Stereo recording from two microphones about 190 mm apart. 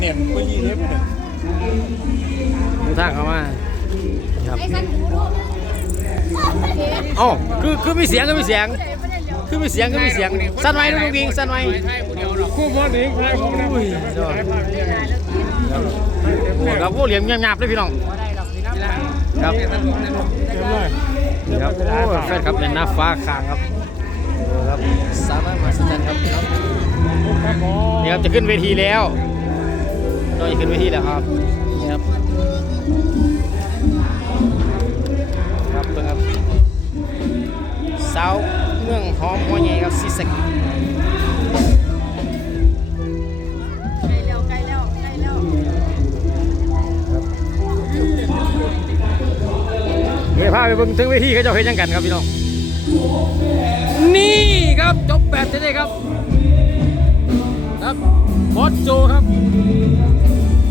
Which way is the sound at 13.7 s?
Centre (ahead or behind).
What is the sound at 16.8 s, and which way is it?
Speech, 5° right (ahead or behind).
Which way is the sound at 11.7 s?
70° right (ahead or behind).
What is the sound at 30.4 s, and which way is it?
Speech, centre (ahead or behind).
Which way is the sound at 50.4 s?
15° right (ahead or behind).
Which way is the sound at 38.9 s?
Centre (ahead or behind).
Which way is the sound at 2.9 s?
10° right (ahead or behind).